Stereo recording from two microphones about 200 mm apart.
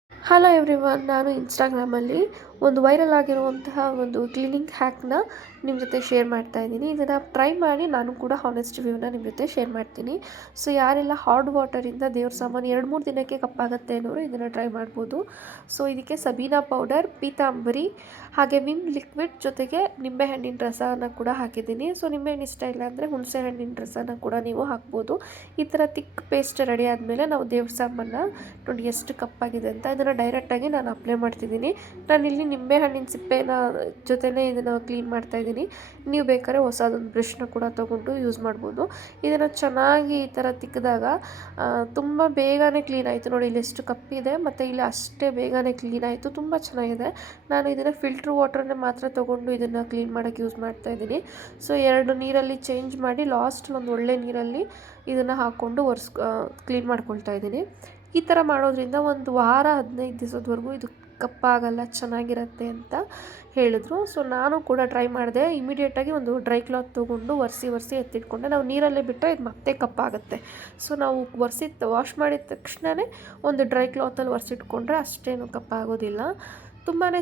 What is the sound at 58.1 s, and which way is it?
Speech, 15° right (ahead or behind).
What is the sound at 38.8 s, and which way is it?
A woman's voice, 15° right (ahead or behind).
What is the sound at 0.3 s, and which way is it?
A woman's voice, 20° right (ahead or behind).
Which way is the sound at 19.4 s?
10° right (ahead or behind).